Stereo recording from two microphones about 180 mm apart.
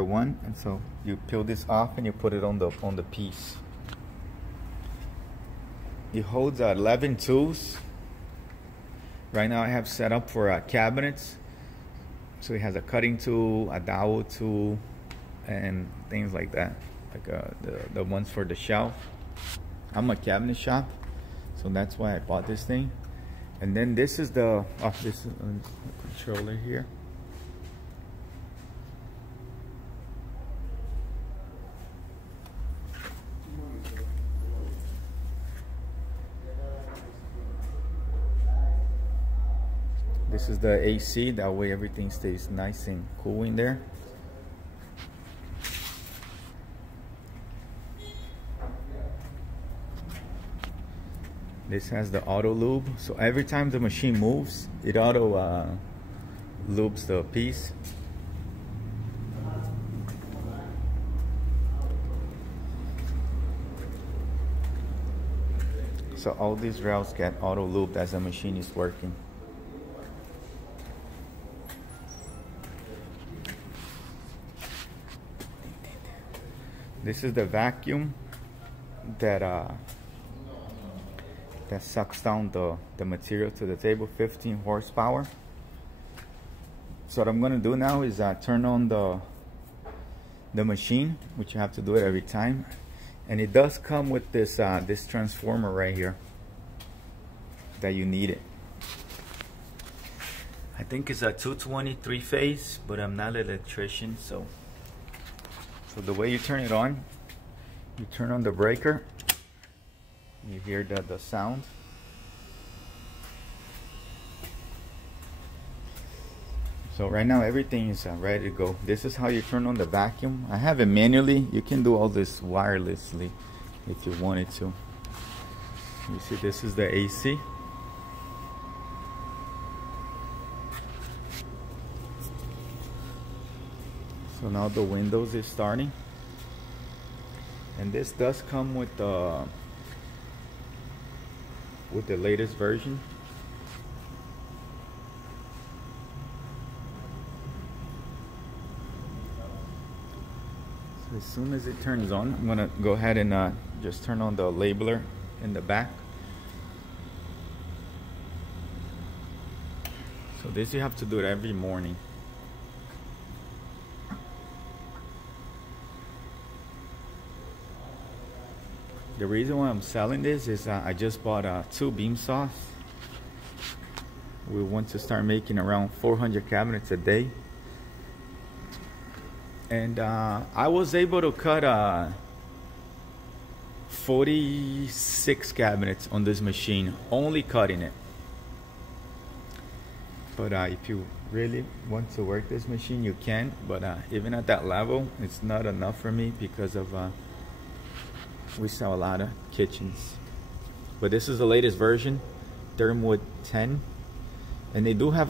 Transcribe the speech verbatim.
one, and so you peel this off and you put it on the on the piece. It holds uh, eleven tools. Right now I have set up for uh, cabinets, so it has a cutting tool, a dowel tool, and things like that, like uh, the the ones for the shelf. I'm a cabinet shop, so that's why I bought this thing. And then this is the oh, this is a controller here. This is the A C, that way everything stays nice and cool in there. This has the auto lube, so every time the machine moves, it auto uh, lubes the piece. So all these rails get auto lubed as the machine is working. This is the vacuum that uh, that sucks down the, the material to the table, fifteen horsepower. So what I'm gonna do now is uh, turn on the the machine, which you have to do it every time, and it does come with this uh, this transformer right here that you need it. I think it's a two twenty three phase, but I'm not an electrician, so so the way you turn it on, you turn on the breaker. You hear the, the sound. So right now everything is uh, ready to go. This is how you turn on the vacuum. I have it manually. You can do all this wirelessly if you wanted to. You see, this is the A C. So now the windows is starting. And this does come with the with the latest version. So as soon as it turns on, I'm gonna go ahead and uh, just turn on the labeler in the back. So this you have to do it every morning. The reason why I'm selling this is uh, I just bought uh, two beam saws. We want to start making around four hundred cabinets a day. And uh, I was able to cut uh, forty-six cabinets on this machine, only cutting it. But uh, if you really want to work this machine, you can. But uh, even at that level, it's not enough for me because of uh, we sell a lot of kitchens. But this is the latest version, Thermwood ten, and they do have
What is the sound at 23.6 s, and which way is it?
A man's voice, 15° right (ahead or behind).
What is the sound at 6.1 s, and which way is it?
Speech, centre (ahead or behind).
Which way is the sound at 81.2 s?
15° right (ahead or behind).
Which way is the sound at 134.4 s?
15° right (ahead or behind).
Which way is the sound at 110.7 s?
5° left (ahead or behind).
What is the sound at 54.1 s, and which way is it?
Speech, 20° left (ahead or behind).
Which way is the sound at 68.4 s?
10° left (ahead or behind).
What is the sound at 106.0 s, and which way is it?
Speech, 5° right (ahead or behind).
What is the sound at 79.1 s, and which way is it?
Speech, 10° right (ahead or behind).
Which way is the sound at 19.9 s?
25° right (ahead or behind).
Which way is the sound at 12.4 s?
Centre (ahead or behind).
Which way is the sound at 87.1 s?
20° right (ahead or behind).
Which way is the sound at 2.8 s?
Centre (ahead or behind).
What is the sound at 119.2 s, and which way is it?
Speech, 10° right (ahead or behind).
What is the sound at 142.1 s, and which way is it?
Speech, centre (ahead or behind).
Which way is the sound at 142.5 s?
10° right (ahead or behind).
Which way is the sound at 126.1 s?
Centre (ahead or behind).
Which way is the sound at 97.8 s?
15° right (ahead or behind).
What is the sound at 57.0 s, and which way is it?
Speech, 10° left (ahead or behind).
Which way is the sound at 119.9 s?
20° right (ahead or behind).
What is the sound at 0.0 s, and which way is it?
Speech, 10° right (ahead or behind).